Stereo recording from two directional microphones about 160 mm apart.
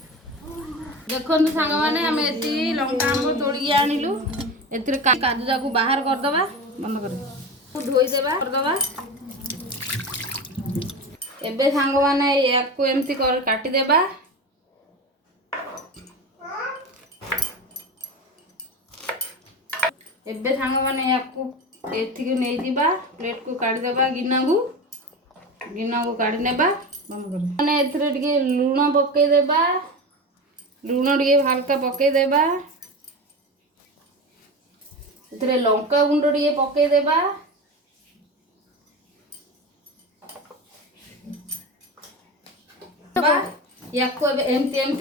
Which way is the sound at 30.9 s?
60° right (ahead or behind).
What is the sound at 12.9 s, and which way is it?
A woman's voice, 70° right (ahead or behind).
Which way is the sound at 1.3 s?
10° right (ahead or behind).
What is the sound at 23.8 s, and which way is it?
Speech, 50° right (ahead or behind).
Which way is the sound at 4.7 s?
50° right (ahead or behind).